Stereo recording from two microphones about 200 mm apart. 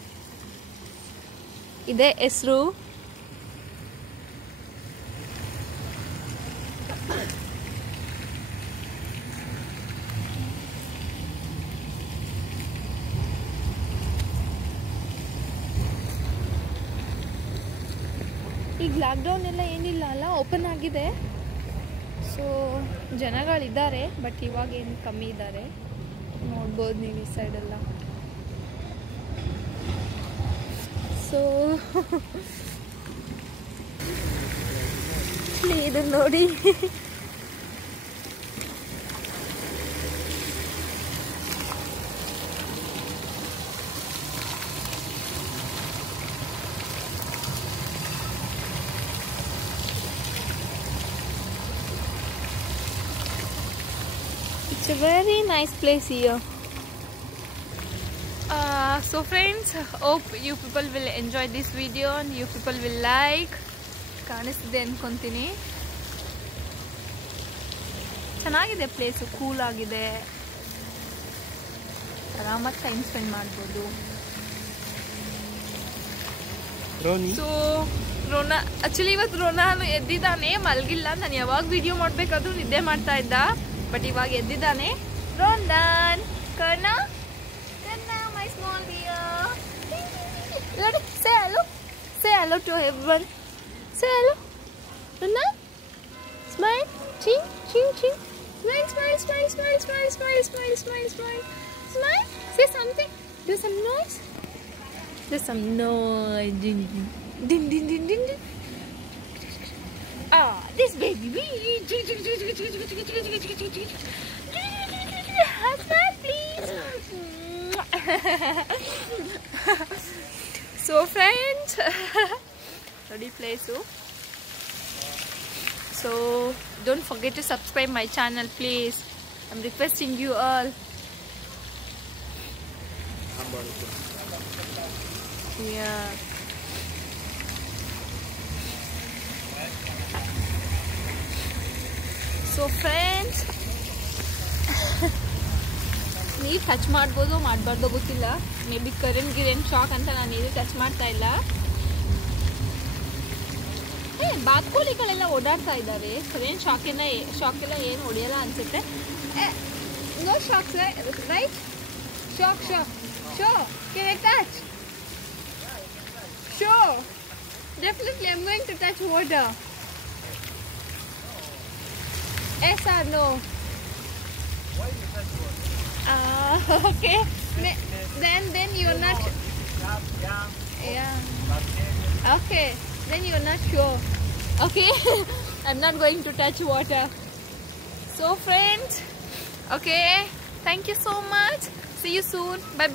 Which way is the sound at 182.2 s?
40° left (ahead or behind).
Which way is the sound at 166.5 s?
45° left (ahead or behind).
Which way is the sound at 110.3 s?
50° right (ahead or behind).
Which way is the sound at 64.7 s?
15° right (ahead or behind).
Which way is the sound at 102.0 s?
55° left (ahead or behind).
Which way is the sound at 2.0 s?
40° right (ahead or behind).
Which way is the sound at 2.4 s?
25° right (ahead or behind).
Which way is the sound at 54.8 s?
35° left (ahead or behind).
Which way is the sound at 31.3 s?
50° right (ahead or behind).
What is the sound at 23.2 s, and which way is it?
Speech, 40° right (ahead or behind).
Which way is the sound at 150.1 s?
25° left (ahead or behind).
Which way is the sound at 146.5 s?
25° left (ahead or behind).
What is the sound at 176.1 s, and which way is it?
Speech, 40° left (ahead or behind).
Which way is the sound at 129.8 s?
10° right (ahead or behind).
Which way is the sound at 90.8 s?
15° left (ahead or behind).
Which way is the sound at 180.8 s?
40° left (ahead or behind).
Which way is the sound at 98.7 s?
40° left (ahead or behind).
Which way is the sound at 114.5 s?
30° right (ahead or behind).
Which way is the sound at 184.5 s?
25° left (ahead or behind).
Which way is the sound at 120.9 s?
Centre (ahead or behind).